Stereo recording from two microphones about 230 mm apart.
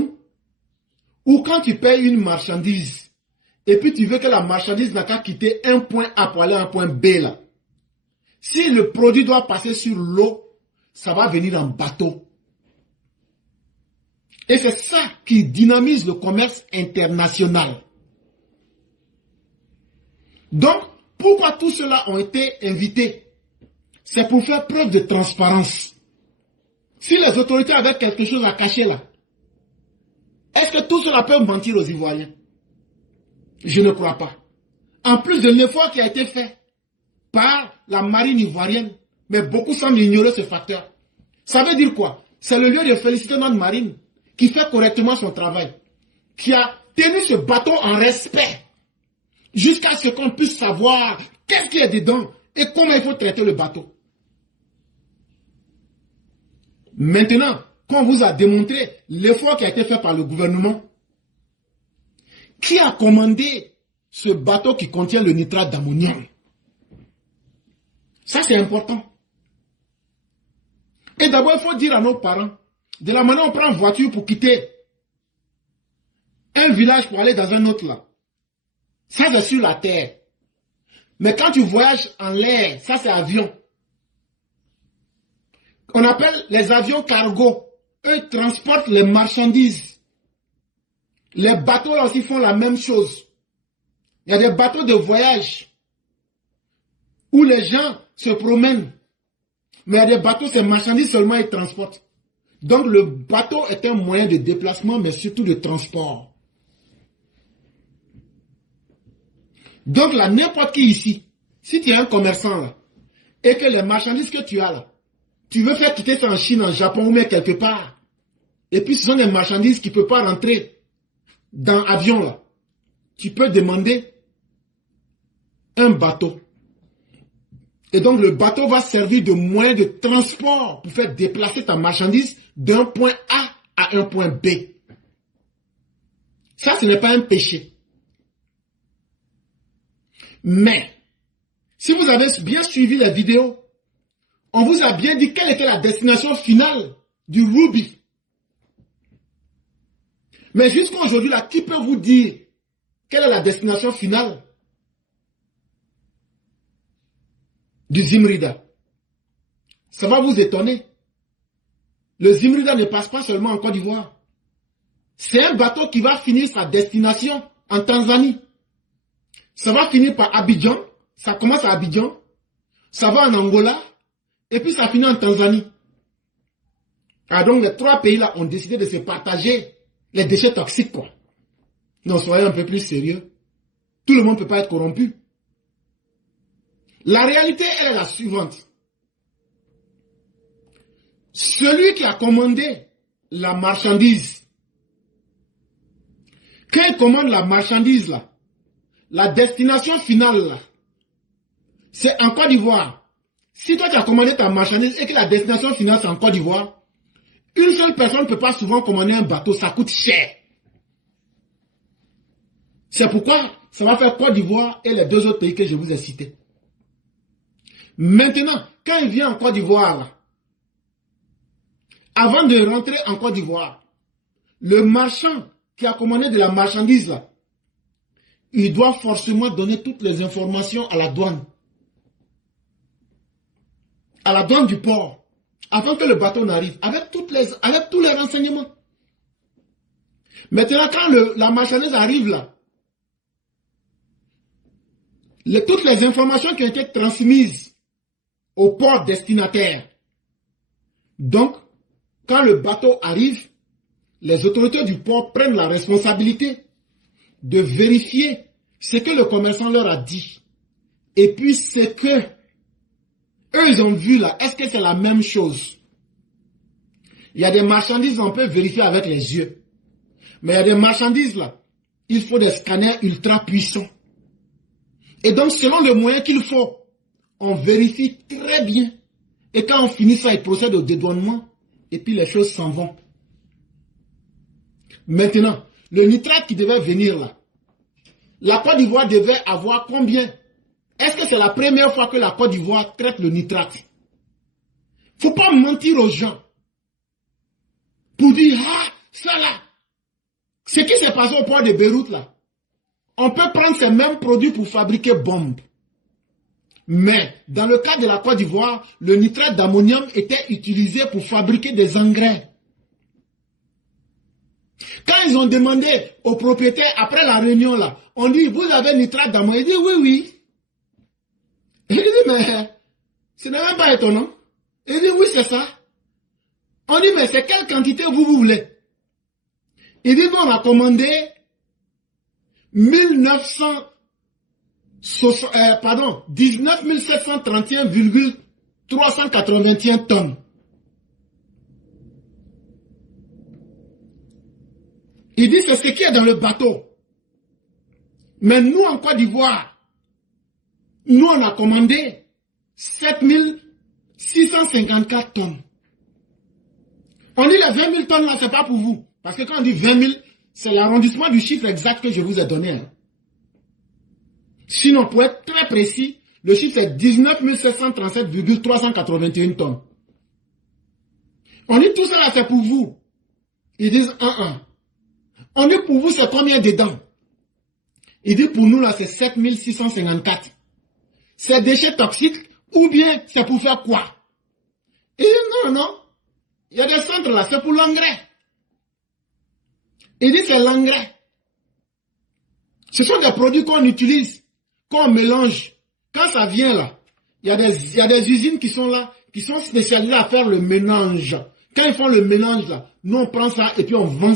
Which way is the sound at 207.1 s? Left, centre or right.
Left.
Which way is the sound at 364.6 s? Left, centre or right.
Left.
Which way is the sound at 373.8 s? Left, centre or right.
Left.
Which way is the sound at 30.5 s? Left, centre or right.
Left.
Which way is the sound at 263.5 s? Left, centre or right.
Left.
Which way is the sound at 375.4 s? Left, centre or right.
Left.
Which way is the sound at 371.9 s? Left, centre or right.
Left.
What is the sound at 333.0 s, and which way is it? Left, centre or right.
Speech, left.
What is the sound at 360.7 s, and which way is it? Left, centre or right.
Speech, left.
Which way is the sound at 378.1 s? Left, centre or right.
Left.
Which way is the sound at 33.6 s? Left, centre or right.
Left.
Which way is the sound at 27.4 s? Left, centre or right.
Left.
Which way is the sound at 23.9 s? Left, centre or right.
Left.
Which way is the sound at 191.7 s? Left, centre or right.
Left.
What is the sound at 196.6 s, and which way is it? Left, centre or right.
Speech, left.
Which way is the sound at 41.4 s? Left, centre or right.
Left.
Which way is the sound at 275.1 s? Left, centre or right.
Left.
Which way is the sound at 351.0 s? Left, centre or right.
Left.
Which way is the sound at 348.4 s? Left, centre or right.
Left.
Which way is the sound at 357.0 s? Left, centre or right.
Left.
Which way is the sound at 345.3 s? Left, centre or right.
Left.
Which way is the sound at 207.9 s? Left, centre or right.
Left.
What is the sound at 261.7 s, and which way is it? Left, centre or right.
A man's voice, left.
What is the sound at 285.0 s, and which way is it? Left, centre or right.
A man's voice, left.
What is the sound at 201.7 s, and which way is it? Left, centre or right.
A woman's voice, left.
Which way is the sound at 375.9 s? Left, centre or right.
Left.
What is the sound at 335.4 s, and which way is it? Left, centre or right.
Speech, left.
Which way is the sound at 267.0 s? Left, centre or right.
Left.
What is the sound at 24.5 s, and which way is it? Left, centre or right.
Speech, left.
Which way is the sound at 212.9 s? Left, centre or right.
Left.